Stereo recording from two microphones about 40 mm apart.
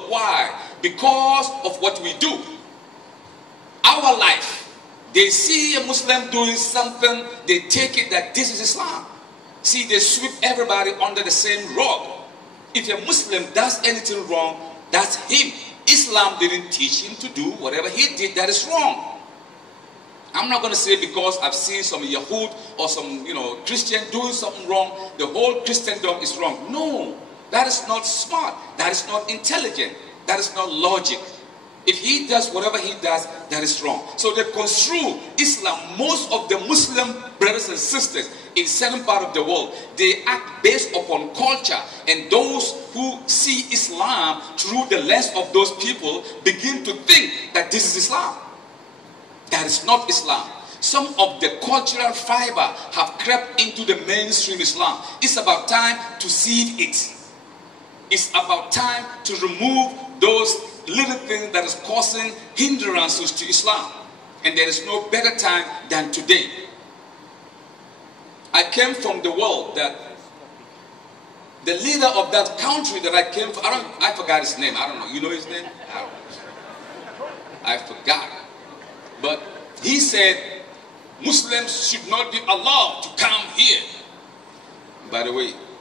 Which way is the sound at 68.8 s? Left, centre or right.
Centre.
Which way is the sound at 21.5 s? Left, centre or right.
Centre.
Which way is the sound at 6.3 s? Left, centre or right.
Centre.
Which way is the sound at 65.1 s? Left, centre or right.
Centre.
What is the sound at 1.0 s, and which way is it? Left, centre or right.
A man's voice, centre.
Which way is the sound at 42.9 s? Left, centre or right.
Right.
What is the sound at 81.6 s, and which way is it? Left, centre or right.
A man's voice, centre.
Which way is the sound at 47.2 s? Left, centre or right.
Centre.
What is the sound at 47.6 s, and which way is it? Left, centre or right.
Speech, centre.